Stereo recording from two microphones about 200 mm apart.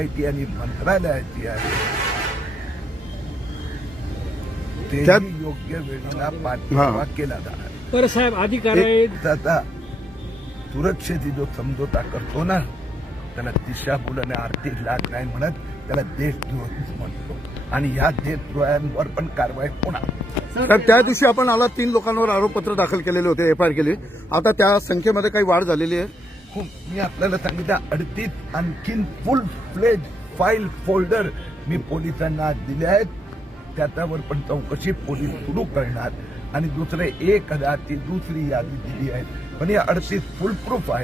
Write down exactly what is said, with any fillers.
يعني मंत्रालय आहे ते योग्य वेळेला पाठपुरावा केला जाणार. बरं साहेब, अधिकारी आता सुरक्षेची जो समझोता करतो ना त्याला दिशाभूल आणि आर्थिक लाभ नाही म्हणत, त्याला देशद्रोह म्हणतो आणि ह्या देशद्रोहांवर पण कारवाई होणार. तर त्या दिवशी आपण आला तीन लोकांवर आरोपपत्र दाखल केलेले होते, एफ आय आर केली, आता त्या संख्येमध्ये काही वाढ झालेली आहे. खूप मी आपल्याला सांगितलं अडतीस आणखीन फुल फ्लेज फाईल फोल्डर मी पोलिसांना दिले आहेत, त्याच्यावर पण चौकशी पोलीस सुरू करणार आणि दुसरे एक हजार ती दुसरी यादी दिली आहे, पण हे अडतीस फुल प्रूफ आहे.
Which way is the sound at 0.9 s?
Centre (ahead or behind).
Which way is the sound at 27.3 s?
5° right (ahead or behind).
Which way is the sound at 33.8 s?
10° right (ahead or behind).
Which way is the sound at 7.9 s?
25° left (ahead or behind).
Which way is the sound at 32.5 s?
20° right (ahead or behind).